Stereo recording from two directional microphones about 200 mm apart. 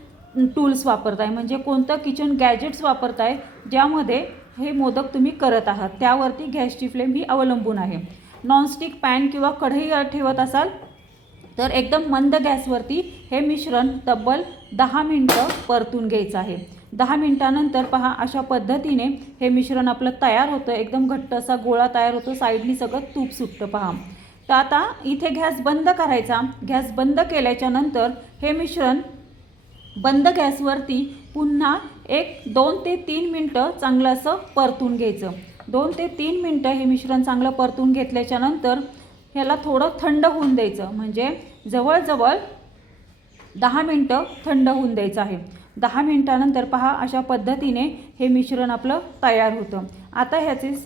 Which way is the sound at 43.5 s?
10° right (ahead or behind).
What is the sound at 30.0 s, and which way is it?
A woman's voice, 10° right (ahead or behind).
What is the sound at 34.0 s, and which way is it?
A woman's voice, 10° right (ahead or behind).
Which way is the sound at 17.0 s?
10° right (ahead or behind).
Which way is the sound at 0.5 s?
10° right (ahead or behind).